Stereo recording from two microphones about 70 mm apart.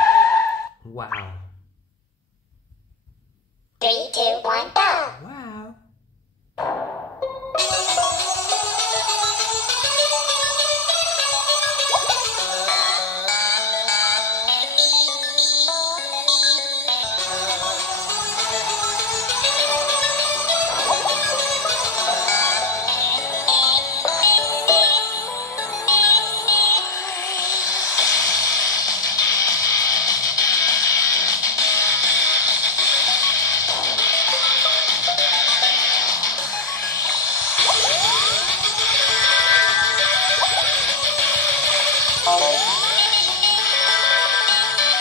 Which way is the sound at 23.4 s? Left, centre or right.
Left.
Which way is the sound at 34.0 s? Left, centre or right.
Left.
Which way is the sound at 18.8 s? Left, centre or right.
Left.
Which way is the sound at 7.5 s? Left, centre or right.
Left.